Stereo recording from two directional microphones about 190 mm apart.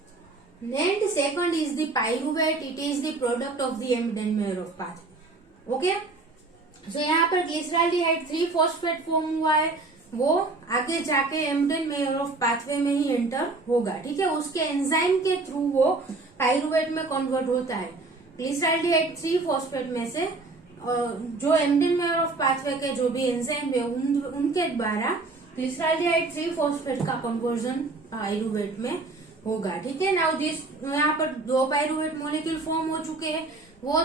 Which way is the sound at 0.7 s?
15° left (ahead or behind).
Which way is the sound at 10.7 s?
15° left (ahead or behind).